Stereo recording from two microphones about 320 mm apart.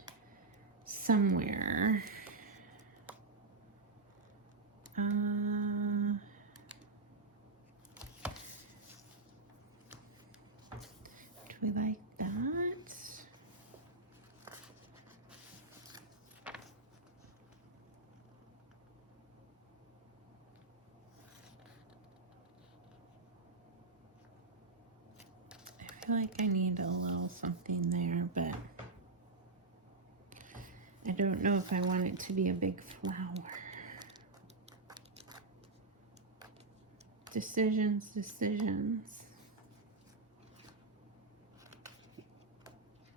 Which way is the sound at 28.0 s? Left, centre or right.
Right.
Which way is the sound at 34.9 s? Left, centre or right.
Centre.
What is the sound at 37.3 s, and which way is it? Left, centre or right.
Speech, right.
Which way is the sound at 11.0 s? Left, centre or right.
Right.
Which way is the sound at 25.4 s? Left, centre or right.
Centre.